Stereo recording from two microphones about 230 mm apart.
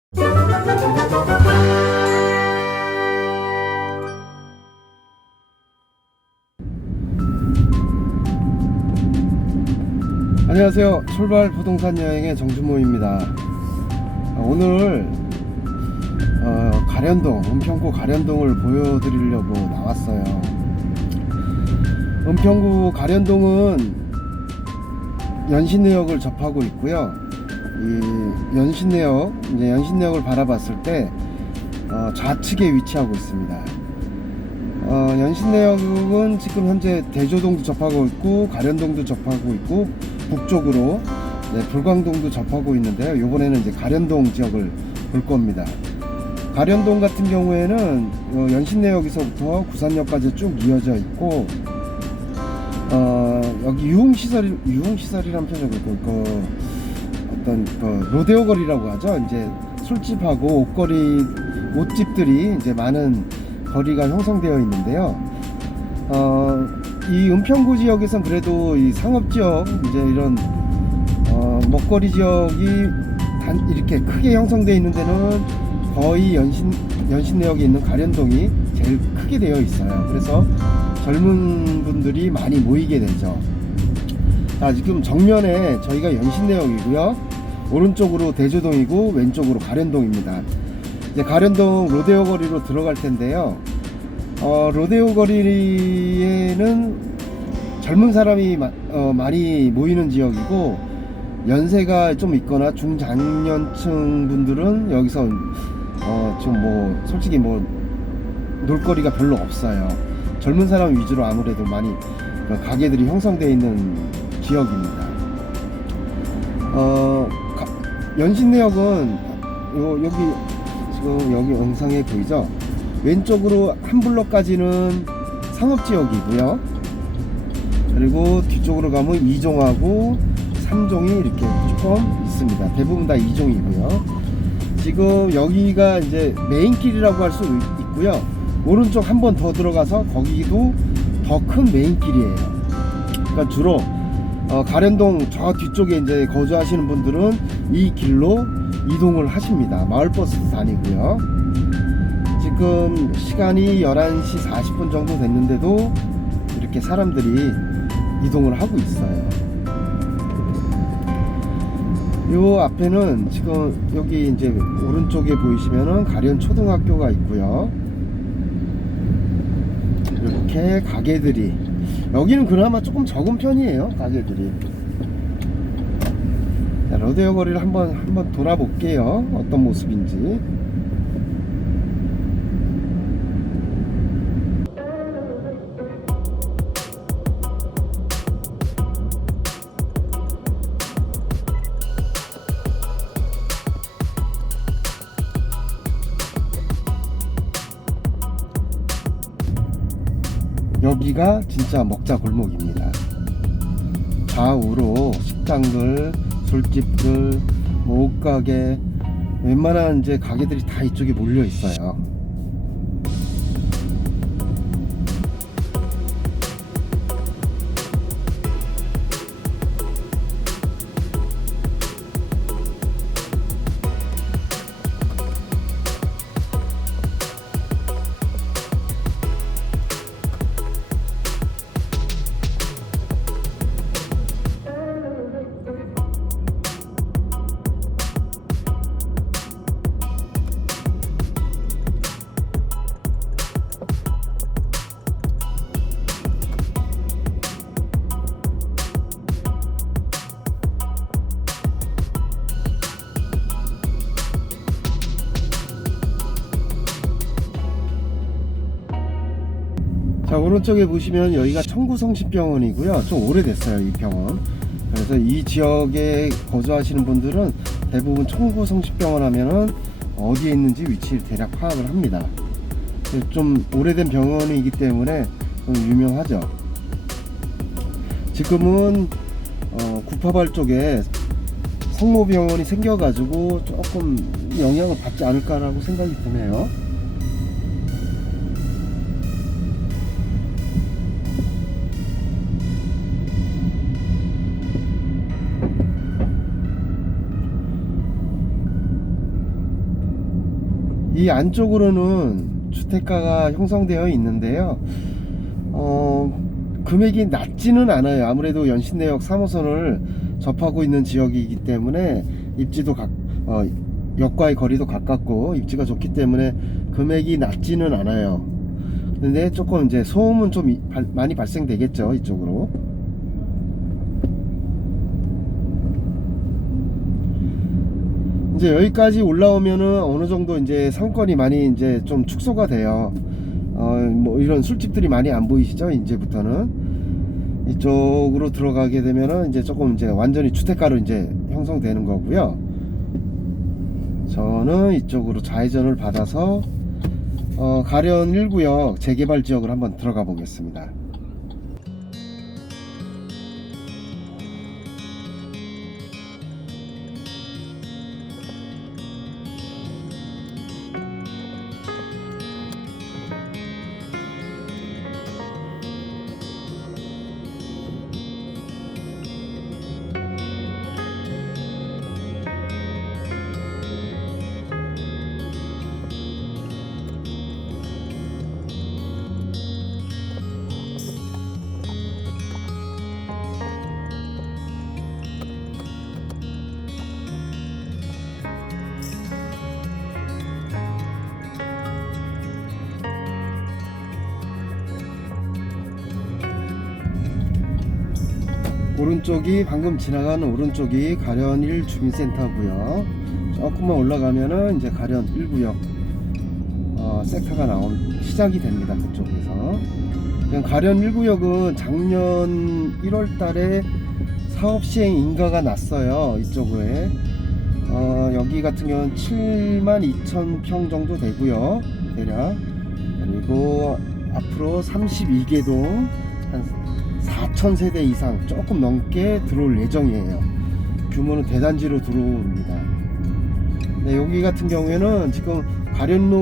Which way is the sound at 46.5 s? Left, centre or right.
Centre.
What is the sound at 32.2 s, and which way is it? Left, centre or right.
Speech, centre.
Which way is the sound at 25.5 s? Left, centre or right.
Centre.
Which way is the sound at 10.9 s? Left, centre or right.
Centre.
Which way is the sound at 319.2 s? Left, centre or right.
Centre.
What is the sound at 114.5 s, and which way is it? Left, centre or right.
Speech, centre.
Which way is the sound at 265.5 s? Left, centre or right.
Left.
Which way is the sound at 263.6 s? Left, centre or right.
Centre.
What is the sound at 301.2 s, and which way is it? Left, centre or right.
Speech, left.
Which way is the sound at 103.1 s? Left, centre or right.
Centre.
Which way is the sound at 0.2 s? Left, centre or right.
Centre.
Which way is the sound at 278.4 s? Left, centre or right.
Centre.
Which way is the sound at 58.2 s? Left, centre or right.
Centre.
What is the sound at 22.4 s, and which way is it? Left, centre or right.
Speech, centre.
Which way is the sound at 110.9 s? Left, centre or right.
Centre.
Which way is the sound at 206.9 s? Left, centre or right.
Centre.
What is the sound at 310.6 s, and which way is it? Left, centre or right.
Speech, centre.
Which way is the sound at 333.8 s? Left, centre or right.
Left.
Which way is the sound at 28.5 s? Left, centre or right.
Centre.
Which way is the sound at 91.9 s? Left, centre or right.
Centre.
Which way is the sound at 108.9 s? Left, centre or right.
Centre.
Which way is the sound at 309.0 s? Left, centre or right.
Left.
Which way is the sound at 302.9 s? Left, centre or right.
Left.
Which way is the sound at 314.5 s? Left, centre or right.
Left.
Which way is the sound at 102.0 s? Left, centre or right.
Left.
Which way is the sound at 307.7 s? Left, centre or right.
Centre.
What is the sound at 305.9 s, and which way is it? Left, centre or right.
Speech, left.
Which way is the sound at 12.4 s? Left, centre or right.
Centre.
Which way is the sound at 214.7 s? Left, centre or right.
Centre.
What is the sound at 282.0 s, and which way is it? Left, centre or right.
Speech, centre.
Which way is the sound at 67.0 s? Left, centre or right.
Centre.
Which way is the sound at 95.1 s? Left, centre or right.
Left.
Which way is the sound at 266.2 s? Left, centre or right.
Centre.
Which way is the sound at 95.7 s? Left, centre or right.
Centre.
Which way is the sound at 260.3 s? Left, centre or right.
Centre.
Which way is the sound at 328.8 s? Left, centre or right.
Left.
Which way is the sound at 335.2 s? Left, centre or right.
Centre.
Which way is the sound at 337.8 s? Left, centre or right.
Left.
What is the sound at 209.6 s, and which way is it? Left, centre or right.
Speech, centre.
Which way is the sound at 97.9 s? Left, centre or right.
Left.